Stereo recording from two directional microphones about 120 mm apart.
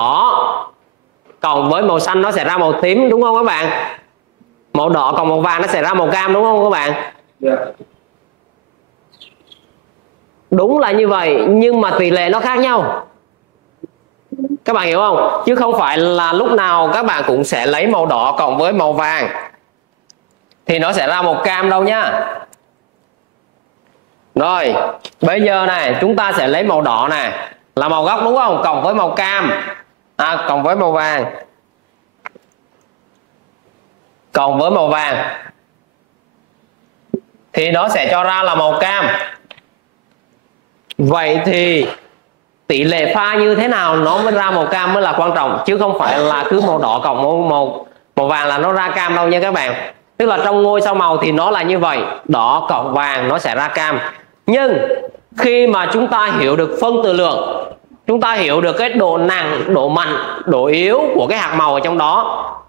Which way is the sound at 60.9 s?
30° right (ahead or behind).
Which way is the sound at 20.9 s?
20° right (ahead or behind).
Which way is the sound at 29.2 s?
20° right (ahead or behind).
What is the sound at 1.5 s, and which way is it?
A man's voice, 25° right (ahead or behind).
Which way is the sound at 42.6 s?
20° right (ahead or behind).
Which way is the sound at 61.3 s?
20° right (ahead or behind).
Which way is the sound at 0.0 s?
25° right (ahead or behind).